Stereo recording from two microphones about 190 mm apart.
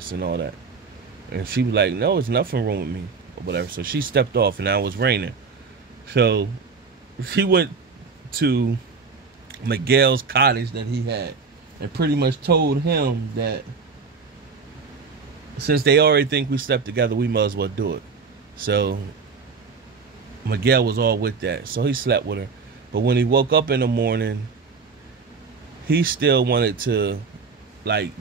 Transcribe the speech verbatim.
and all that. And she was like, no, it's nothing wrong with me or whatever. So she stepped off, and now it was raining. So she went to Miguel's cottage that he had and pretty much told him that since they already think we slept together, we might as well do it. So Miguel was all with that. So he slept with her. But when he woke up in the morning, he still wanted to, like,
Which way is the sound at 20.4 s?
55° right (ahead or behind).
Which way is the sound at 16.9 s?
55° right (ahead or behind).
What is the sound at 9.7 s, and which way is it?
Speech, 55° right (ahead or behind).